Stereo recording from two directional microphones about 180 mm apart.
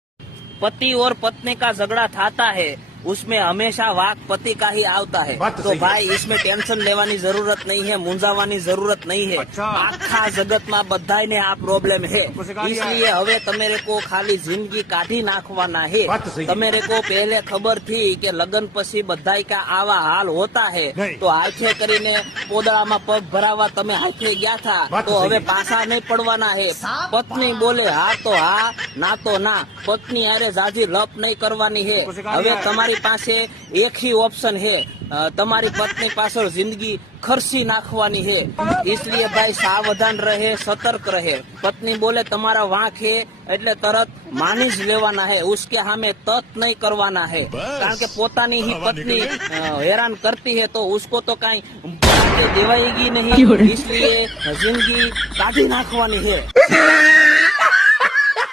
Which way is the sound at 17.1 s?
20° right (ahead or behind).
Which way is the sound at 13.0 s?
20° right (ahead or behind).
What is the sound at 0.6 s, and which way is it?
Speech, 5° right (ahead or behind).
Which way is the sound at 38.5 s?
Centre (ahead or behind).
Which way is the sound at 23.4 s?
25° right (ahead or behind).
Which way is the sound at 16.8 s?
Centre (ahead or behind).